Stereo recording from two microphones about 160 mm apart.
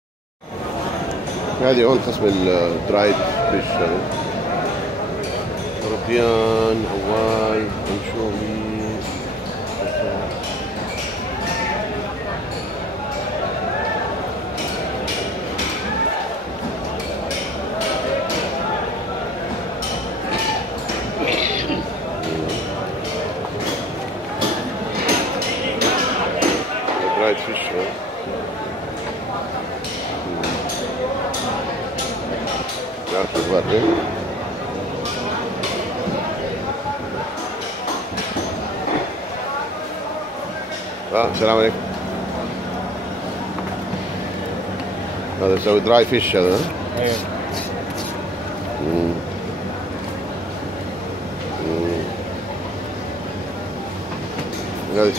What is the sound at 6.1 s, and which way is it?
Speech, centre (ahead or behind).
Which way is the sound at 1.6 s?
15° right (ahead or behind).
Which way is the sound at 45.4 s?
15° right (ahead or behind).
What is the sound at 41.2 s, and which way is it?
Speech, 15° right (ahead or behind).